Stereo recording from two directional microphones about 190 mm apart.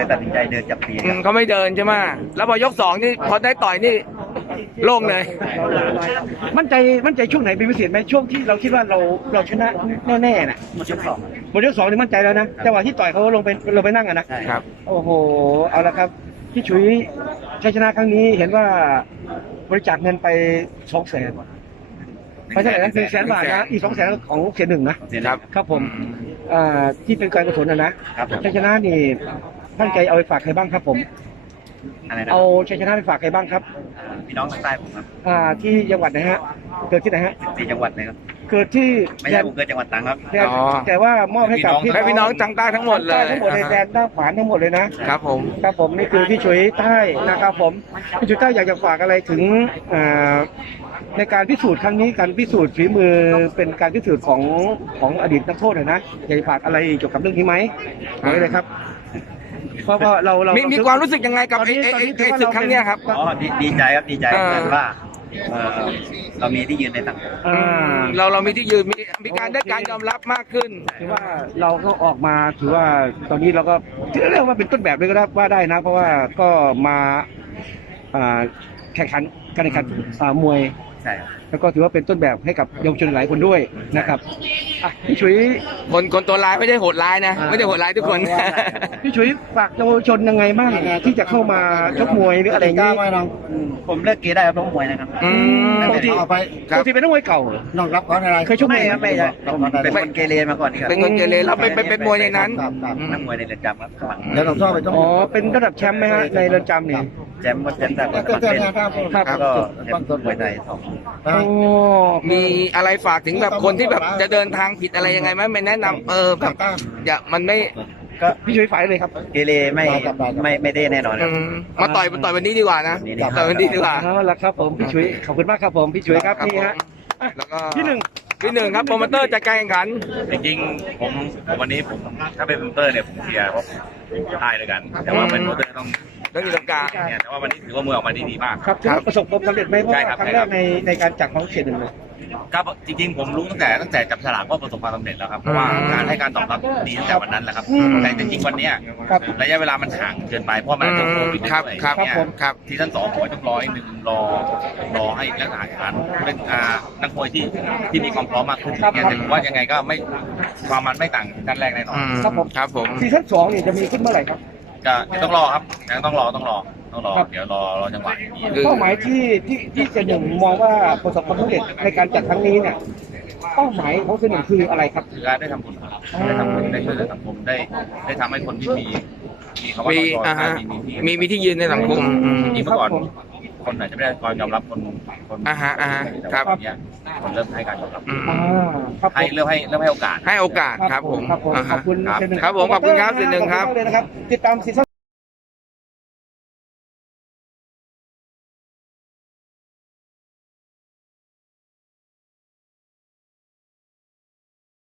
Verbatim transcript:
ตัดสินใจเดินจับปีเขาไม่เดินใช่ไหมแล้วพอยกสองนี่พอได้ต่อยนี่โล่งเลยมั่นใจมั่นใจช่วงไหนเป็นพิเศษไหมช่วงที่เราคิดว่าเราเราชนะแน่ๆน่ะหมดยกสองหมดยกสองนี่มั่นใจแล้วนะจังหวะที่ต่อยเขาลงไปลงไปนั่งอ่ะนะครับโอ้โหเอาละครับพี่ฉุยชัยชนะครั้งนี้เห็นว่าบริจาคเงินไปสองแสนไม่ใช่นะหนึ่งแสนบาทนะอีกสองแสนของเสียหนึ่งนะครับครับผมที่เป็นการกุศลนะนะชัยชนะนี่ตั้งใจเอาไปฝากใครบ้างครับผมเอาชัยชนะไปฝากใครบ้างครับพี่น้องทางใต้ผมครับที่จังหวัดไหนฮะเกิดที่ไหนฮะที่จังหวัดไหนครับเกิดที่ไม่ใช่ผมเกิดจังหวัดตรังครับแต่ว่ามอบให้กับพี่น้องทางใต้ทั้งหมดเลยทั้งหมดในแดนด้านขวาทั้งหมดเลยนะครับผมครับผมนี่คือพี่ฉุยใต้นะครับผมพี่ฉุยใต้อยากจะฝากอะไรถึงในการพิสูจน์ครั้งนี้การพิสูจน์ฝีมือเป็นการพิสูจน์ของของอดีตนักโทษนะอยากจะฝากอะไรเกี่ยวกับเรื่องนี้ไหมอะไรเลยครับเพราะว่าเราเรามีความรู้สึกยังไงกับไอ้ไอ้ไอ้ศึกครั้งนี้ครับอ๋อดีใจครับดีใจว่าเรามีที่ยืนในสังคมเราเรามีที่ยืนมีมีการได้การยอมรับมากขึ้นถือว่าเราก็ออกมาถือว่าตอนนี้เราก็เรียกว่าเป็นต้นแบบเลยก็ได้ว่าได้นะเพราะว่าก็มาแข่งขันการแข่งขันมวยแล้วก็ถือว่าเป็นต้นแบบให้กับเยาวชนหลายคนด้วยนะครับพี่ฉุยคนคนตัวร้ายไม่ได้โหดร้ายนะไม่ได้โหดร้ายทุกคนพี่ฉุยฝากเยาวชนยังไงบ้างที่จะเข้ามาชกมวยหรืออะไรอย่างนี้ผมเลิกเกย์ได้ครับน้องมวยนะครับปกติปกติเป็นนักมวยเก่าน้องรับก่อนอะไรเคยชกมวยครับไม่ใช่เป็นคนเกเรมาก่อนครับเป็นคนเกเรแล้วไปเป็นมวยในนั้นนักมวยในเรือนจำครับแล้วเราชอบไปอ๋อเป็นระดับแชมป์ไหมฮะในเรือนจำเนี่ยแชมป์แชมป์แต่ก็เป็นครับก็แชมป์ต้นมวยไทยสองมีอะไรฝากถึงแบบคนที่แบบจะเดินทางผิดอะไรยังไงไหมไม่แนะนำเออแบบอย่ามันไม่ก็พี่ช่วยฝ่ายเลยครับเกเรไม่ไม่ไม่ได้แน่นอนครับมาต่อยมาต่อยวันนี้ดีกว่านะต่อยวันนี้ดีกว่านั่นแหละครับผมพี่ช่วยขอบคุณมากครับผมพี่ช่วยครับนี่ฮะแล้วก็ที่หนึ่งที่หนึ่งครับโปรโมเตอร์จัดการแข่งขันจริงๆผมวันนี้ผมถ้าเป็นโปรโมเตอร์เนี่ยผมเชียร์เพราะทายด้วยกันแต่ว่าเป็นโปรโมเตอร์ต้องต้องมีตรงกลางเนี่ยแต่ว่าวันนี้ถือว่ามือออกมาดีๆมากครับประสบความสำเร็จไหมเพราะครั้งแรกในในการจัดของเขตหนึ่งเลยครับจริงๆผมรู้ตั้งแต่ตั้งแต่จับฉลากก็ประสบความสำเร็จแล้วครับเพราะว่าการให้การตอบรับดีตั้งแต่วันนั้นแหละครับแต่จริงๆวันนี้ระยะเวลามันห่างเกินไปเพราะมันต้องโควิดด้วยเนี่ยที่ท่านสองผมต้องรออีกหนึ่งรอรอให้นักอาหารเป็นนักมวยที่ที่มีความพร้อมมากขึ้นเนี่ยแต่ว่ายังไงก็ไม่ความมันไม่ต่างกันแรกแน่นอนครับผมครับผมซีซั่นสองนี่จะมีขึ้นเมื่อไหร่ครับจะต้องรอครับยังต้องรอต้องรอต้องรอเดี๋ยวรอรอจังหวะเป้าหมายที่ที่ที่เสนอมองว่าประสบความสำเร็จในการจัดครั้งนี้เนี่ยเป้าหมายของเสนอคืออะไรครับคือการได้ทำบุญได้ทำบุญได้ช่วยเหลือสังคมได้ได้ทำให้คนที่มีมีคำว่ามีมีที่ยืนในสังคมจริงเมื่อก่อนคนไหนจะไม่ได้การยอมรับคนคนอ่าฮะอ่าครับเนี่ยคนเริ่มให้การยอมรับให้เริ่มให้เริ่มให้โอกาสให้โอกาสครับผมขอบคุณครับผมขอบคุณครับสิ่งหนึ่งครับติดตามซีซั่น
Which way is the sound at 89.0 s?
50° right (ahead or behind).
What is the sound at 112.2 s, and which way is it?
A man's voice, 20° left (ahead or behind).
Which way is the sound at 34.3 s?
5° left (ahead or behind).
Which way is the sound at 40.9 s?
45° right (ahead or behind).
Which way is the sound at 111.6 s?
55° right (ahead or behind).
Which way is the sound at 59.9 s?
55° right (ahead or behind).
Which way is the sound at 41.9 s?
10° left (ahead or behind).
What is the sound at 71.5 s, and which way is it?
Speech, 55° right (ahead or behind).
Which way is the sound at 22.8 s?
50° right (ahead or behind).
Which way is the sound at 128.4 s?
15° left (ahead or behind).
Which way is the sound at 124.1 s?
55° right (ahead or behind).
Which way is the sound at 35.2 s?
50° right (ahead or behind).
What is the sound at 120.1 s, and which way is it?
A man's voice, 35° left (ahead or behind).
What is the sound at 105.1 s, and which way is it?
Speech, 55° right (ahead or behind).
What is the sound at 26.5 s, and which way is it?
Speech, 55° right (ahead or behind).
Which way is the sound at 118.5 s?
60° right (ahead or behind).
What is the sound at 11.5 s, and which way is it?
A man's voice, 45° right (ahead or behind).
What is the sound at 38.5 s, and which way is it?
Speech, 45° right (ahead or behind).